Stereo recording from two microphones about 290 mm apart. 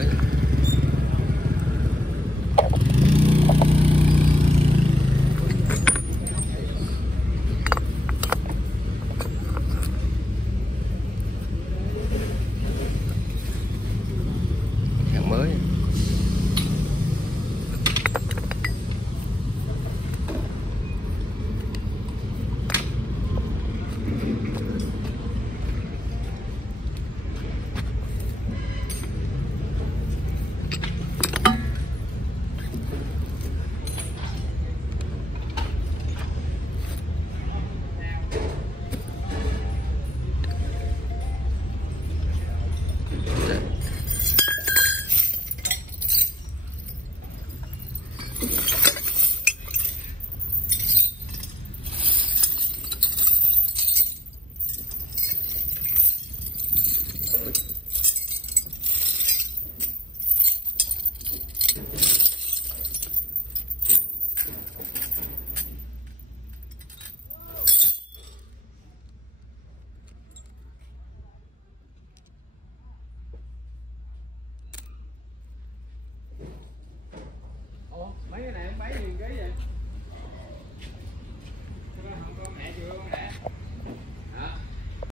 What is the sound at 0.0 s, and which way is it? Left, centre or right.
Vehicle, right.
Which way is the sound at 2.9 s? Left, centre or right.
Centre.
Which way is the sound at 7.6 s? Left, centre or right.
Centre.